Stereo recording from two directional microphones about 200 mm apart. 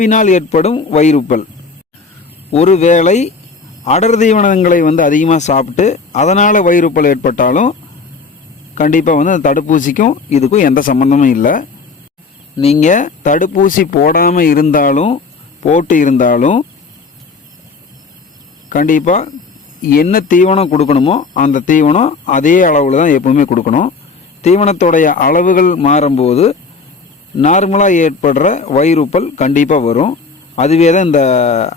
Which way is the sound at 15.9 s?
40° left (ahead or behind).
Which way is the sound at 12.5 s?
30° left (ahead or behind).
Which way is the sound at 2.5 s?
35° left (ahead or behind).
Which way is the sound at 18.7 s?
40° left (ahead or behind).